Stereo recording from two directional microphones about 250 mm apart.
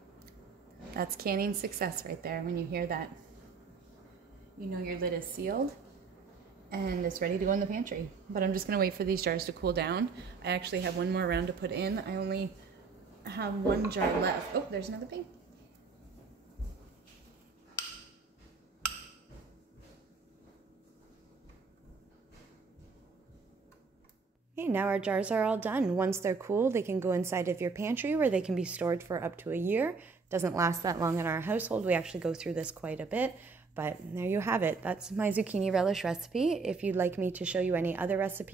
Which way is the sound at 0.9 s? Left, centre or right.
Right.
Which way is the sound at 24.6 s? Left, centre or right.
Centre.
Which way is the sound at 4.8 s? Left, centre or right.
Right.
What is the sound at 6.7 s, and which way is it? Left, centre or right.
A woman's voice, right.